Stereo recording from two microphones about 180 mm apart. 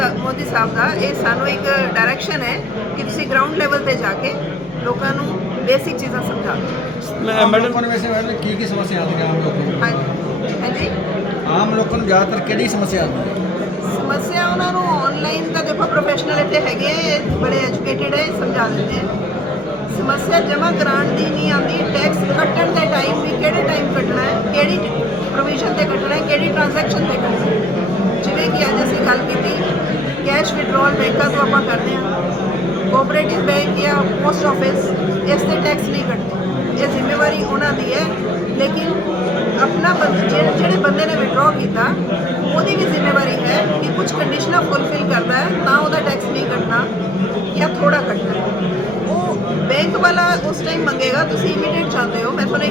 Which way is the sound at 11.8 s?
50° left (ahead or behind).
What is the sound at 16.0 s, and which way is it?
Speech, 5° right (ahead or behind).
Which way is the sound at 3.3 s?
10° right (ahead or behind).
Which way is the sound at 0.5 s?
10° right (ahead or behind).